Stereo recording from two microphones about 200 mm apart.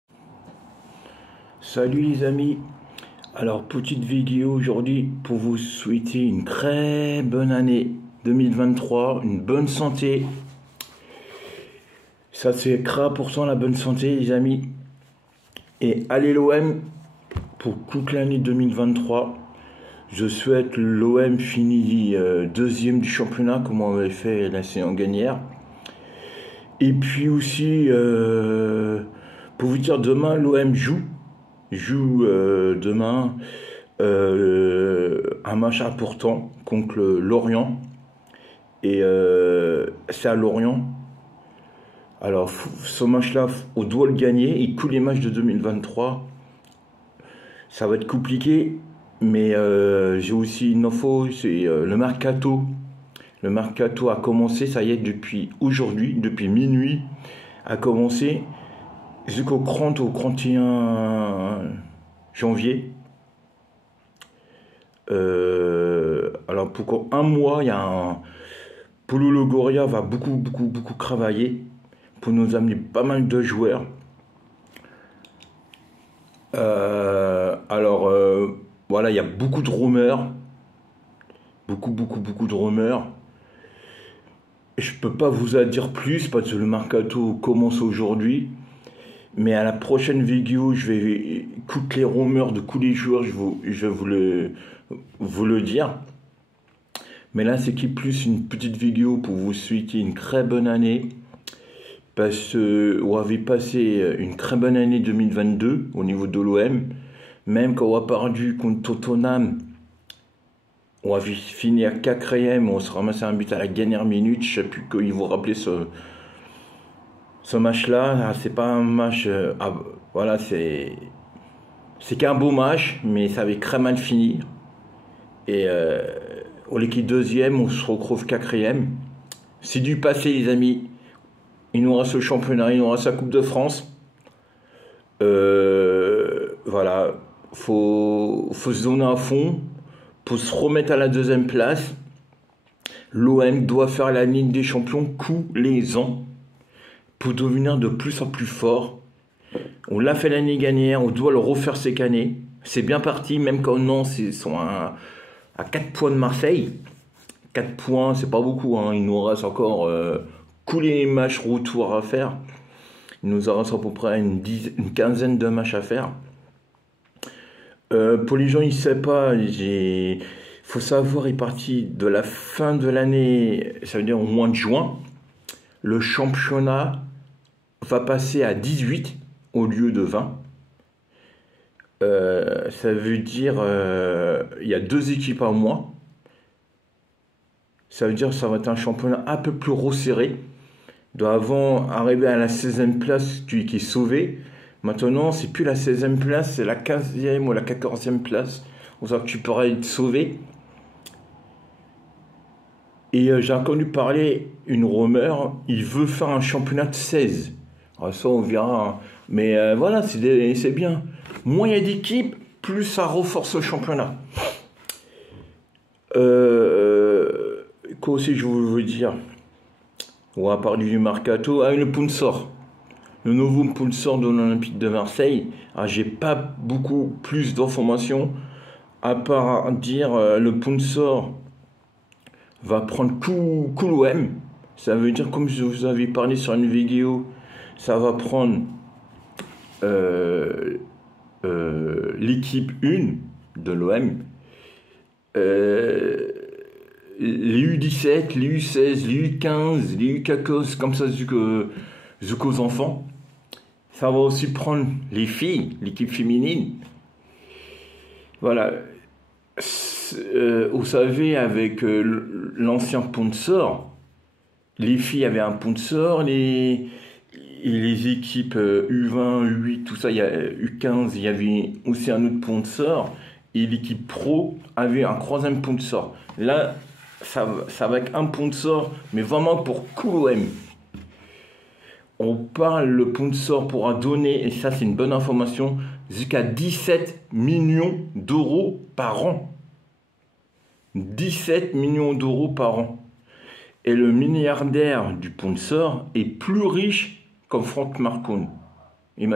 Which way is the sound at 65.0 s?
Centre (ahead or behind).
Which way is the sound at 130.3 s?
Centre (ahead or behind).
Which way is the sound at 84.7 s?
5° left (ahead or behind).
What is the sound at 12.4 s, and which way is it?
Speech, 5° left (ahead or behind).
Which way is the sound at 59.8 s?
10° right (ahead or behind).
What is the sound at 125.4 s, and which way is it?
Speech, centre (ahead or behind).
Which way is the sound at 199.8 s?
5° right (ahead or behind).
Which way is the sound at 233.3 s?
5° left (ahead or behind).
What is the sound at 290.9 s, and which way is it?
A man's voice, centre (ahead or behind).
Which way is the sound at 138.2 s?
5° right (ahead or behind).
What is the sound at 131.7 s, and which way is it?
Speech, 5° left (ahead or behind).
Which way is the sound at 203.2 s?
5° left (ahead or behind).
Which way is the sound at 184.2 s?
Centre (ahead or behind).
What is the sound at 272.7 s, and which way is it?
Mantra, centre (ahead or behind).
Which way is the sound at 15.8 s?
5° left (ahead or behind).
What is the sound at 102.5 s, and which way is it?
Speech, 5° left (ahead or behind).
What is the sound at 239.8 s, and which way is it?
Speech, centre (ahead or behind).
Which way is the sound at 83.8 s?
35° left (ahead or behind).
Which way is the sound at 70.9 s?
5° left (ahead or behind).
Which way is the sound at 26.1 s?
35° left (ahead or behind).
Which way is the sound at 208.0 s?
Centre (ahead or behind).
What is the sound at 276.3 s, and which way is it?
Speech, 5° right (ahead or behind).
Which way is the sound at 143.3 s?
Centre (ahead or behind).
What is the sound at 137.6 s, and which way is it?
Speech, 5° right (ahead or behind).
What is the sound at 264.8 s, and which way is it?
Mantra, 5° left (ahead or behind).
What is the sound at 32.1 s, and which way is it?
Speech, 5° left (ahead or behind).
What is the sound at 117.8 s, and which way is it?
Speech, 5° left (ahead or behind).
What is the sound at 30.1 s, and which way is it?
Speech, 5° left (ahead or behind).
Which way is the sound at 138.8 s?
5° left (ahead or behind).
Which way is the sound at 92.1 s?
5° left (ahead or behind).